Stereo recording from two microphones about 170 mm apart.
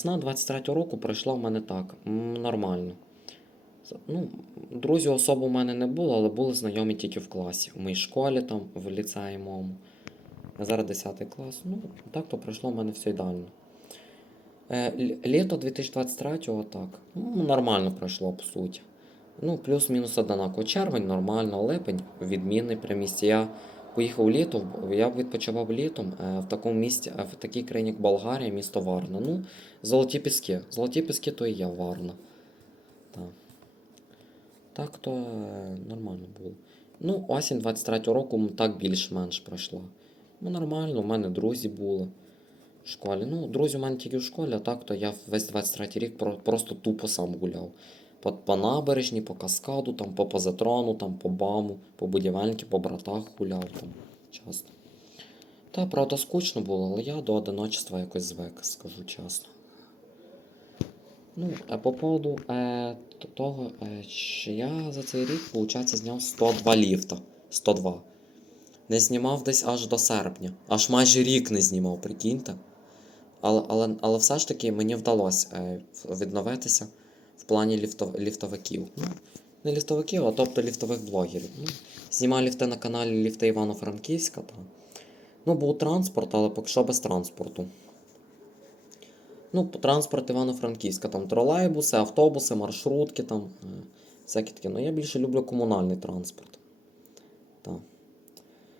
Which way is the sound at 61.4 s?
Centre (ahead or behind).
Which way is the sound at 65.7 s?
15° left (ahead or behind).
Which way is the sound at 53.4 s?
Centre (ahead or behind).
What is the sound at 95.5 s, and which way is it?
Speech, centre (ahead or behind).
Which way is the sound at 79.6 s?
5° right (ahead or behind).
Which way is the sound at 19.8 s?
10° right (ahead or behind).